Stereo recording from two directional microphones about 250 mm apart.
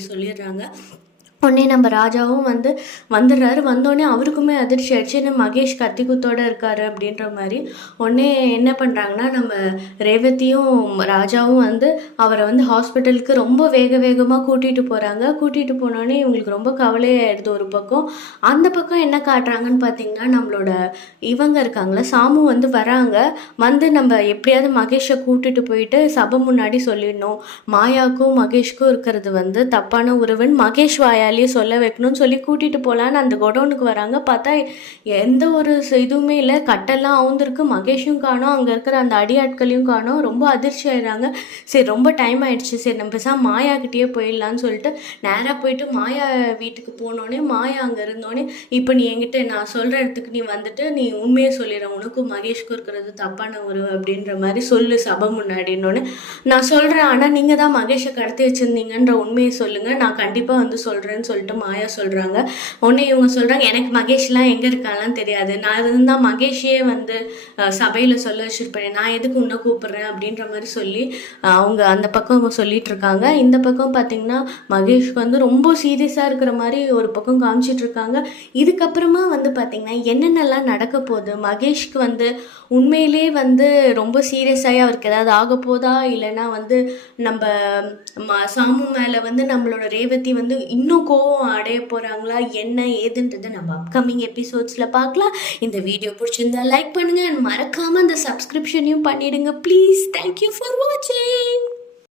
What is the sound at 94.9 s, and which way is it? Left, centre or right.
A woman's voice, left.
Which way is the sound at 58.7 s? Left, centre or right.
Left.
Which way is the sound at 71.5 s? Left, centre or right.
Left.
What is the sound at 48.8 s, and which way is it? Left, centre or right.
A woman's voice, left.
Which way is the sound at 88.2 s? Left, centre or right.
Left.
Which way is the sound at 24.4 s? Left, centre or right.
Left.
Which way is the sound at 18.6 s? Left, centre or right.
Left.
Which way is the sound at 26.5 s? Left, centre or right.
Left.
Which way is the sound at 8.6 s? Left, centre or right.
Left.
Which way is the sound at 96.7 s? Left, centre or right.
Left.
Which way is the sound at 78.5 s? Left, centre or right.
Left.